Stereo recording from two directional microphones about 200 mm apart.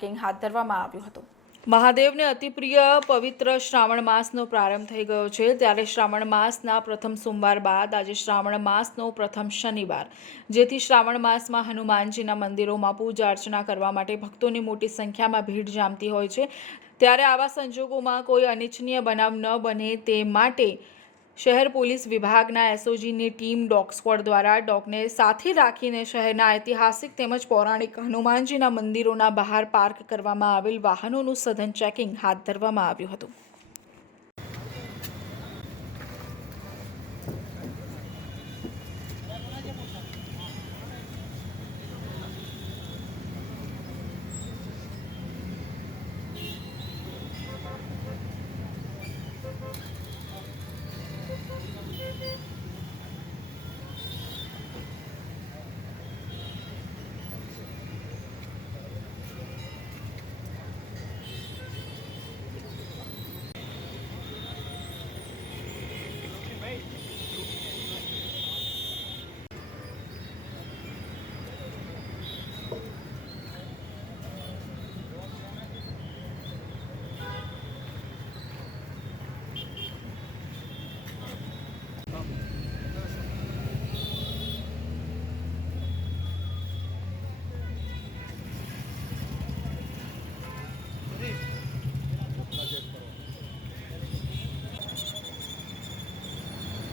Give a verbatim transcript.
Checking હાથ ધરવામાં આવ્યું હતું। મહાદેવને અતિપ્રિય પવિત્ર શ્રાવણ માસનો પ્રારંભ થઈ ગયો છે, ત્યારે શ્રાવણ માસના પ્રથમ સોમવાર બાદ આજે શ્રાવણ માસનો પ્રથમ શનિવાર, જેથી શ્રાવણ માસમાં હનુમાનજીના મંદિરોમાં પૂજા અર્ચના કરવા માટે ભક્તોની મોટી સંખ્યામાં ભીડ જામતી હોય છે। ત્યારે આવા સંજોગોમાં કોઈ અનિચ્છનીય બનાવ ન બને તે માટે શહેર પોલીસ વિભાગના એસઓજીની ટીમ ડોગ સ્ક્વોડ દ્વારા ડોગને સાથે રાખીને શહેરના ઐતિહાસિક તેમજ પૌરાણિક હનુમાનજીના મંદિરોના બહાર પાર્ક કરવામાં આવેલ વાહનોનું સઘન ચેકિંગ હાથ ધરવામાં આવ્યું હતું।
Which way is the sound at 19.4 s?
35° left (ahead or behind).